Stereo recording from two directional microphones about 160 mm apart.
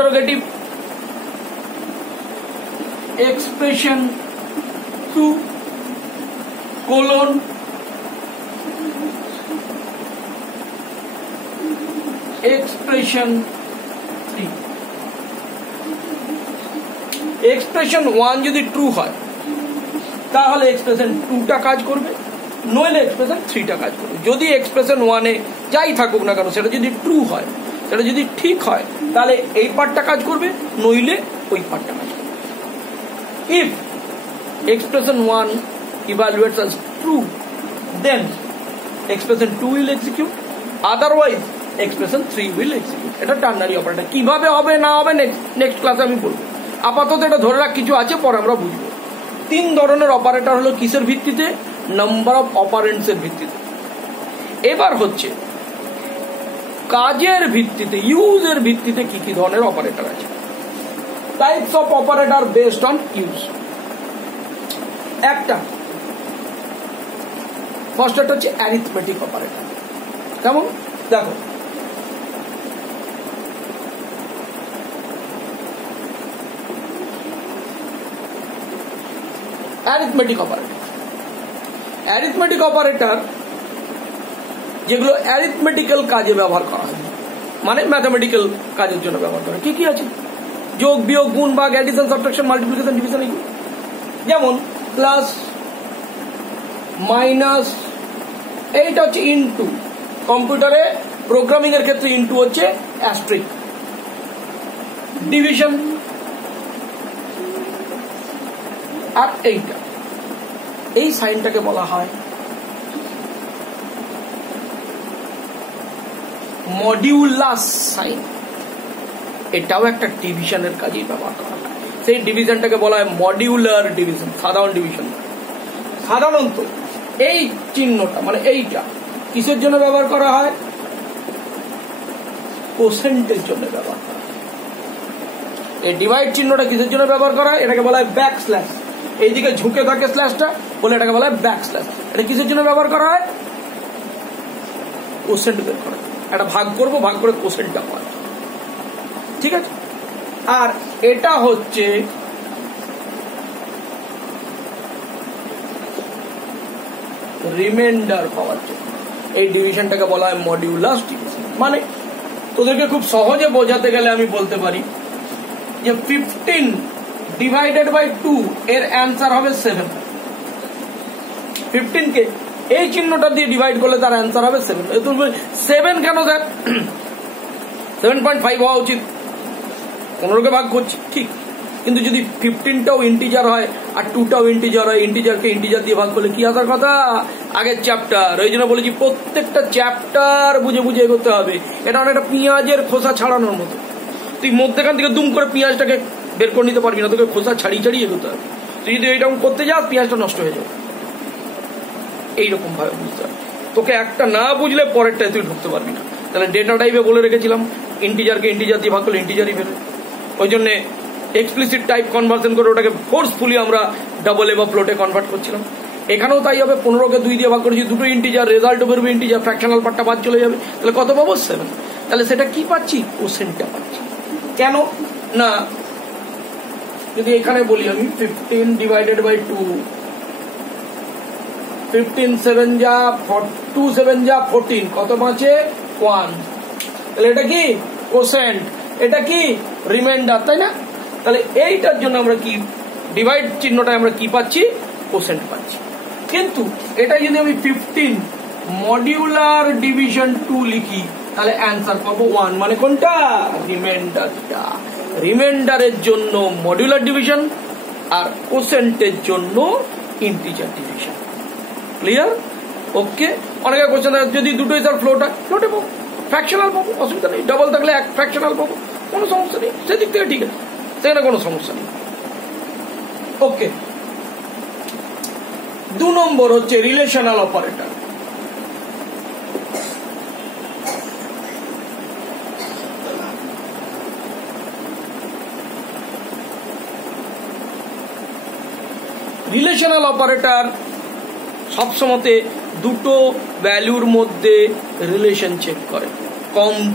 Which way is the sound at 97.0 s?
15° right (ahead or behind).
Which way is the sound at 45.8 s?
10° right (ahead or behind).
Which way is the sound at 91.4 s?
10° right (ahead or behind).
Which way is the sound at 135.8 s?
25° right (ahead or behind).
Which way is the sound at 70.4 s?
20° right (ahead or behind).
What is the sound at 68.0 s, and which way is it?
Speech, 20° right (ahead or behind).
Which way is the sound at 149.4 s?
20° right (ahead or behind).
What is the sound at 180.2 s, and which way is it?
A man's voice, 15° right (ahead or behind).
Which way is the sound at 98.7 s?
15° right (ahead or behind).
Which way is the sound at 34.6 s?
10° right (ahead or behind).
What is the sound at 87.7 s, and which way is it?
A man's voice, 10° right (ahead or behind).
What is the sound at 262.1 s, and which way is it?
A man's voice, 10° right (ahead or behind).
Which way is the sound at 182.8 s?
15° right (ahead or behind).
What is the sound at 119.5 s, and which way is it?
A man's voice, 10° right (ahead or behind).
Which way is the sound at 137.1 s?
20° right (ahead or behind).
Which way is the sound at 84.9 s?
15° right (ahead or behind).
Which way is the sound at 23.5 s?
Centre (ahead or behind).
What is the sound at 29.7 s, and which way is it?
Speech, centre (ahead or behind).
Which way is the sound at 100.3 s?
20° right (ahead or behind).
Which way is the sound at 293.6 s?
5° right (ahead or behind).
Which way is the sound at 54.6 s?
5° right (ahead or behind).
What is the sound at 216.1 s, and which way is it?
A man's voice, 10° right (ahead or behind).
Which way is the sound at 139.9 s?
20° right (ahead or behind).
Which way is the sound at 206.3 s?
10° right (ahead or behind).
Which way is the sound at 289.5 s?
25° right (ahead or behind).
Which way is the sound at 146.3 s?
15° right (ahead or behind).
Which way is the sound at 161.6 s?
10° right (ahead or behind).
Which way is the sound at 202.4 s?
5° right (ahead or behind).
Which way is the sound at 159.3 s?
20° right (ahead or behind).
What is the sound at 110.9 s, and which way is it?
A woman's voice, 20° right (ahead or behind).